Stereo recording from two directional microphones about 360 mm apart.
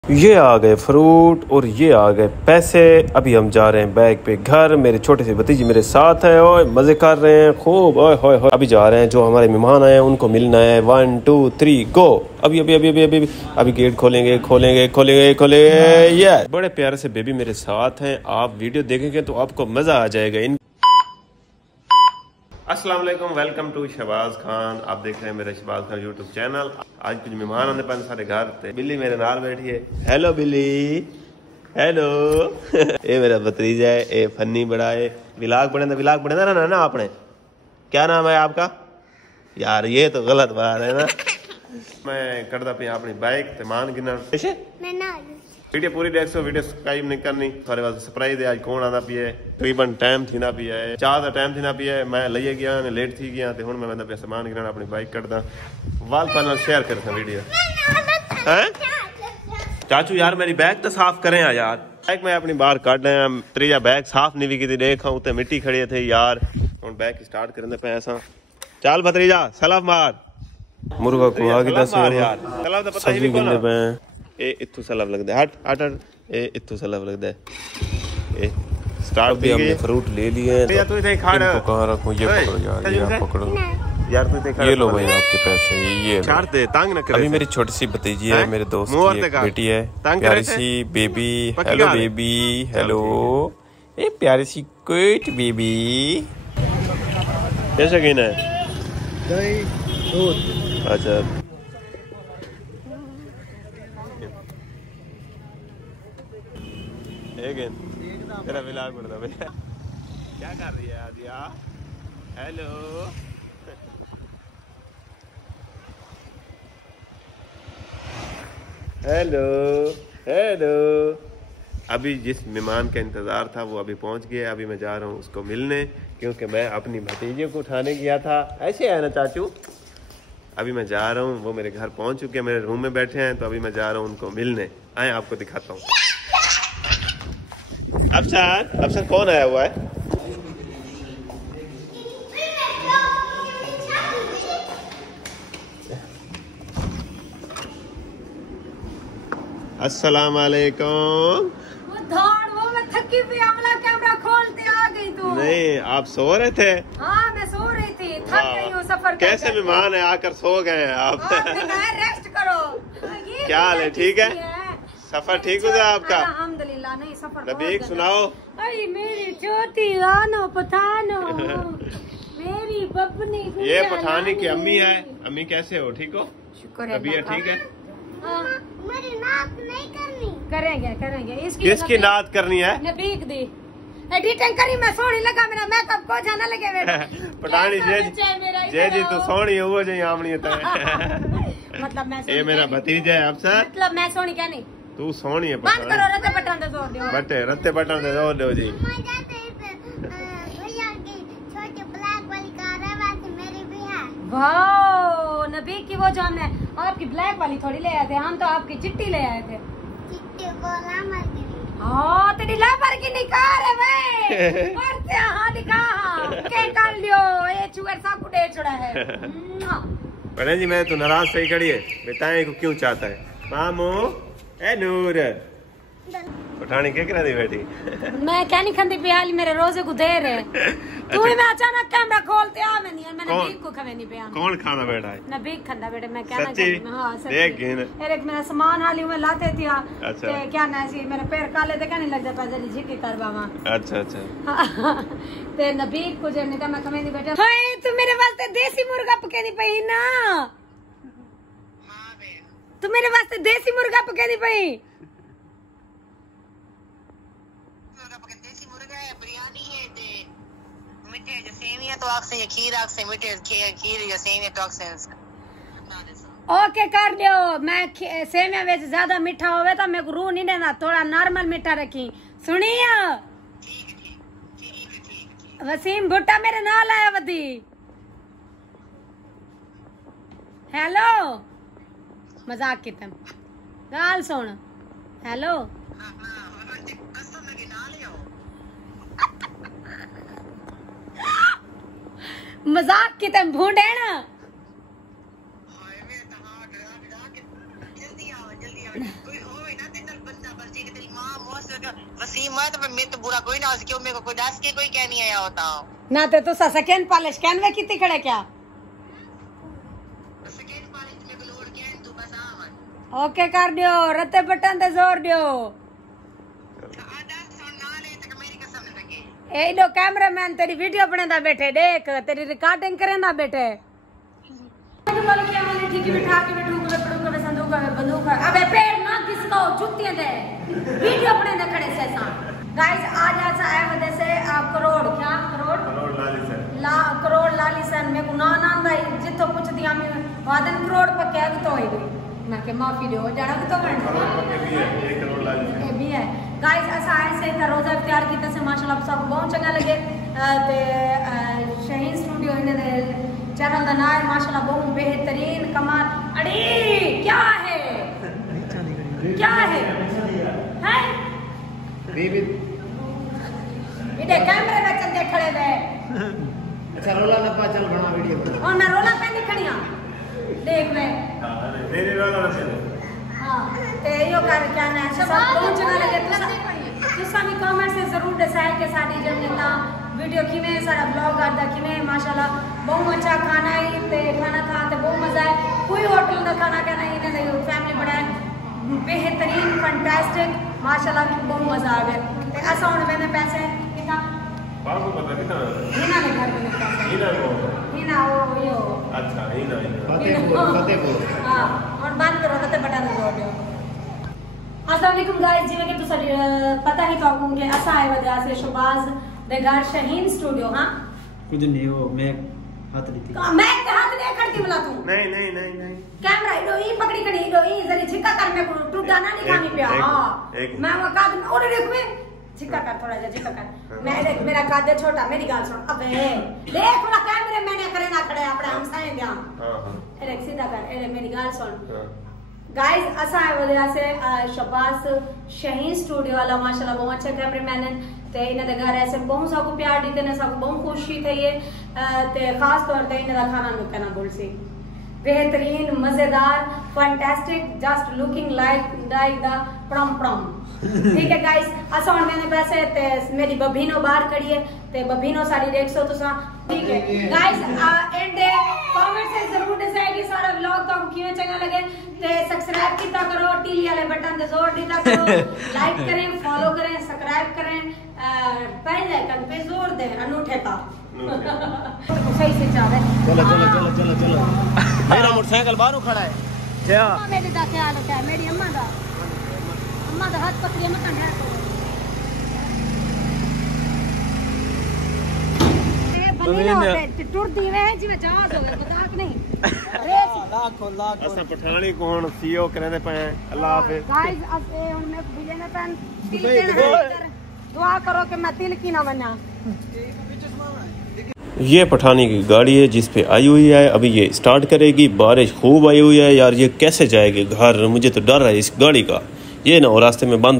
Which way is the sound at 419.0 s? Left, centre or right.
Centre.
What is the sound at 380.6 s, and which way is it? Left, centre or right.
A woman's voice, centre.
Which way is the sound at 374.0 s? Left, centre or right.
Centre.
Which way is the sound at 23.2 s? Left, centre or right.
Centre.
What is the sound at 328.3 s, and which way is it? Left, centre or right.
A woman's voice, centre.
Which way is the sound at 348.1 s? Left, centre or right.
Centre.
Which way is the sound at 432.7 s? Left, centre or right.
Centre.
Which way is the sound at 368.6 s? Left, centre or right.
Centre.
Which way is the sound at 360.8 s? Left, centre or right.
Centre.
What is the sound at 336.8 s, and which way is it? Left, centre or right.
A woman's voice, centre.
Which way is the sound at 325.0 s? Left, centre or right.
Centre.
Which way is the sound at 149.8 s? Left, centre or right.
Centre.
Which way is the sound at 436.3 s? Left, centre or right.
Centre.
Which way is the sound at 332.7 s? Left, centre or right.
Centre.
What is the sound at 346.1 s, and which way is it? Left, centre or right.
A woman's voice, centre.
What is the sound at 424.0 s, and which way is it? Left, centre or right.
A woman's voice, centre.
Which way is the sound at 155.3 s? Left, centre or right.
Centre.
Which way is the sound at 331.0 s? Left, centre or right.
Centre.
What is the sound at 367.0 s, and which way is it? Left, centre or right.
A man's voice, right.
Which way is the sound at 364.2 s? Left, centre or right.
Centre.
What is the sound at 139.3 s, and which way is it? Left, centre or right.
Speech, centre.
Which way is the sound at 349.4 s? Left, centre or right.
Centre.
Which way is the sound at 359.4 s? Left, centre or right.
Centre.